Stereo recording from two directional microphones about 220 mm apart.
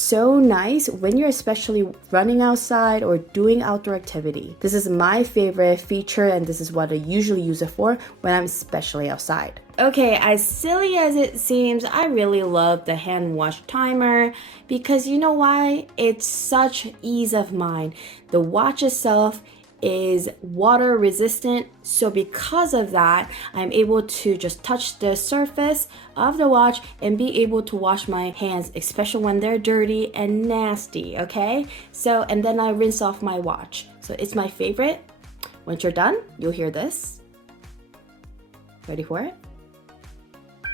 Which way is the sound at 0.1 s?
15° right (ahead or behind).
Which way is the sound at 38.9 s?
20° right (ahead or behind).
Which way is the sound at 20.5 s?
25° right (ahead or behind).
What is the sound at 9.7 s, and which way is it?
A woman's voice, 25° right (ahead or behind).